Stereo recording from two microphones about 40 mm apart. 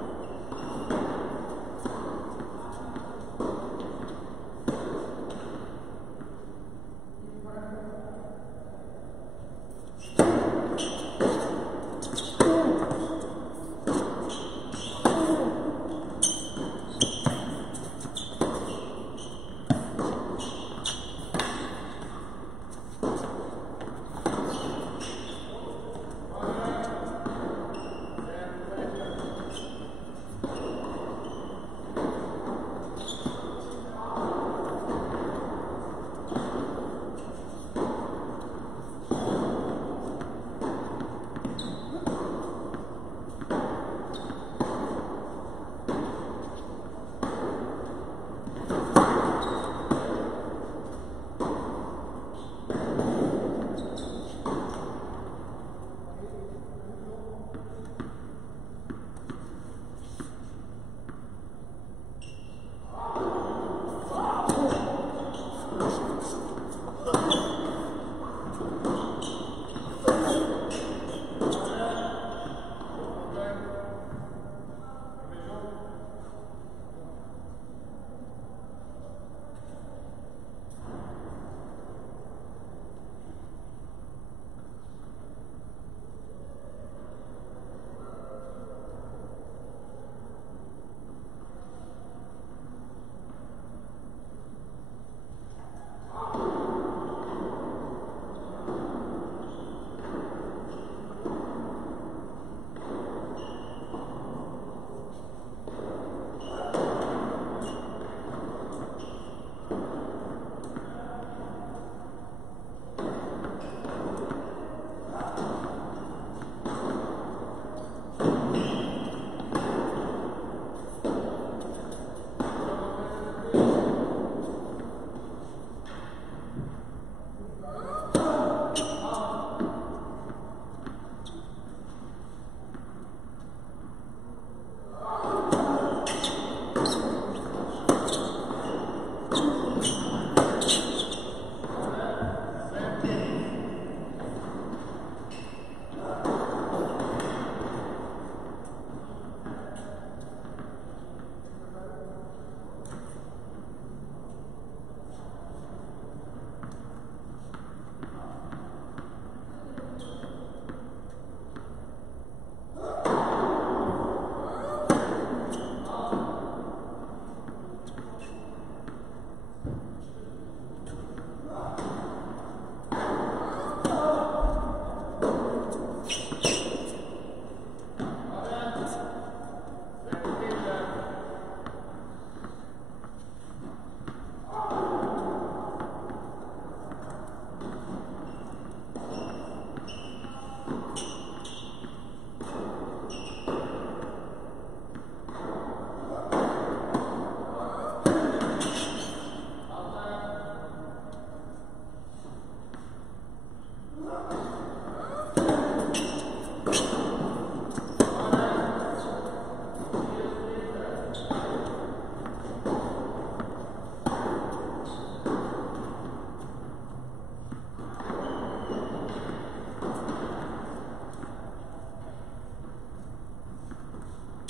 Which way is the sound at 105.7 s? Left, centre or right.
Centre.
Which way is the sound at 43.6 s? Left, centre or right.
Centre.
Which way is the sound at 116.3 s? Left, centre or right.
Centre.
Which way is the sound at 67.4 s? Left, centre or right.
Centre.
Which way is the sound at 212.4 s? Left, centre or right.
Centre.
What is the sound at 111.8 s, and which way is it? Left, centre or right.
Vehicle, centre.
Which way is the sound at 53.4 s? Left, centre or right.
Centre.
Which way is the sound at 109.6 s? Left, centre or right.
Left.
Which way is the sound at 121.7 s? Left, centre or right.
Left.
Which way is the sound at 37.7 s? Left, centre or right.
Centre.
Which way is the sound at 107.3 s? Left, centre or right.
Centre.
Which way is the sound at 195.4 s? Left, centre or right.
Centre.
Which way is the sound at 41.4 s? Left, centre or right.
Left.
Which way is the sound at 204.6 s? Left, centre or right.
Centre.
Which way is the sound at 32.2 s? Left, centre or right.
Centre.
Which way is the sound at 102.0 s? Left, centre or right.
Centre.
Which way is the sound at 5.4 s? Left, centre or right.
Centre.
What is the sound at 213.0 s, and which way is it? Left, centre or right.
Fireworks, centre.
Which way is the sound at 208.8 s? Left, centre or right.
Centre.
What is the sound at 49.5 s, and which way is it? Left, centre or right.
Basketball bounce, centre.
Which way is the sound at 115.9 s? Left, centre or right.
Left.